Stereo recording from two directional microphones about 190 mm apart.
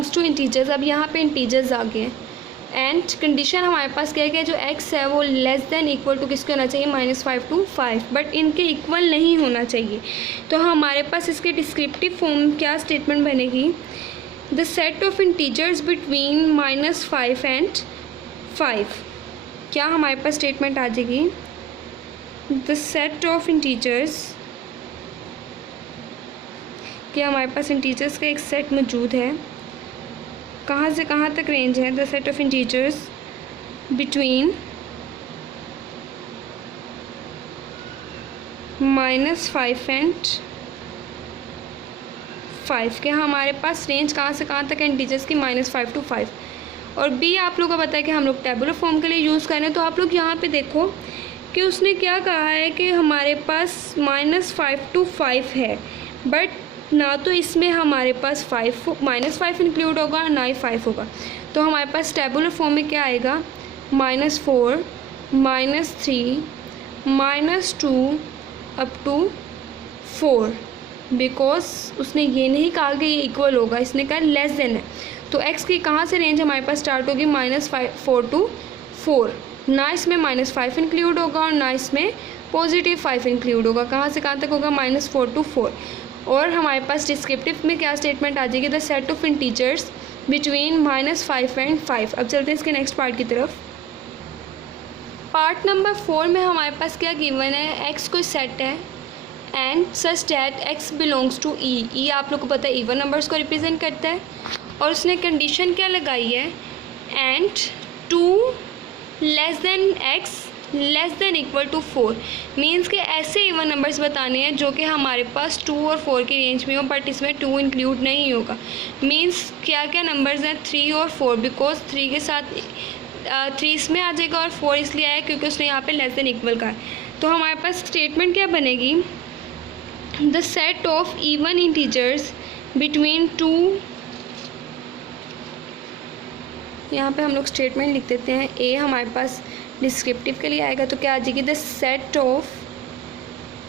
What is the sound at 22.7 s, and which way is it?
A woman's voice, 10° right (ahead or behind).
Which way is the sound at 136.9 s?
25° right (ahead or behind).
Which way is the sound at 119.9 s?
10° right (ahead or behind).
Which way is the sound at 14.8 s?
10° right (ahead or behind).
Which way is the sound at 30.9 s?
15° right (ahead or behind).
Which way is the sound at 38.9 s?
10° right (ahead or behind).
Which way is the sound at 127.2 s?
20° right (ahead or behind).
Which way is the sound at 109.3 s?
5° right (ahead or behind).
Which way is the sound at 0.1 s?
10° right (ahead or behind).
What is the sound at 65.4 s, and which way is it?
A woman's voice, 10° right (ahead or behind).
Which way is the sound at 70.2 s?
10° right (ahead or behind).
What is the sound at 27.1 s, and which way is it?
A woman's voice, 10° right (ahead or behind).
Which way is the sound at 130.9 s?
15° right (ahead or behind).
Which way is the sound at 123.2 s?
10° right (ahead or behind).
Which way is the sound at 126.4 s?
40° right (ahead or behind).